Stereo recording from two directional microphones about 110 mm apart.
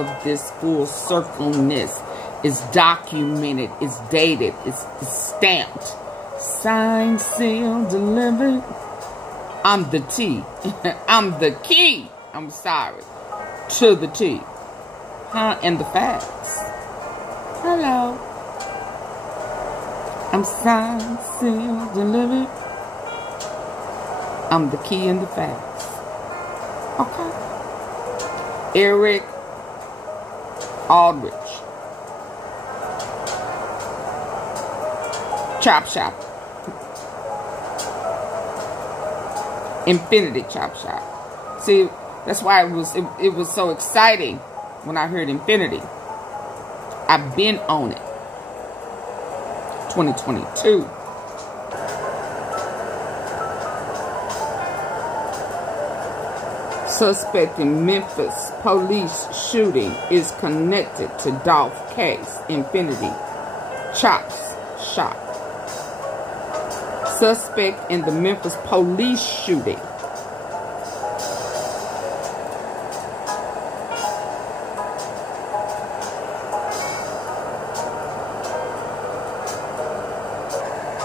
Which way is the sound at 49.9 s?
20° left (ahead or behind).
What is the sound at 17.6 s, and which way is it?
Speech, 15° left (ahead or behind).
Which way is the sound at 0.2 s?
20° left (ahead or behind).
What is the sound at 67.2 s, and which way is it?
Speech, 15° left (ahead or behind).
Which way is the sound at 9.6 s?
15° left (ahead or behind).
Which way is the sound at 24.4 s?
15° left (ahead or behind).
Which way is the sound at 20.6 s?
10° left (ahead or behind).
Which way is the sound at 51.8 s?
5° left (ahead or behind).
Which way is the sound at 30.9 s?
15° left (ahead or behind).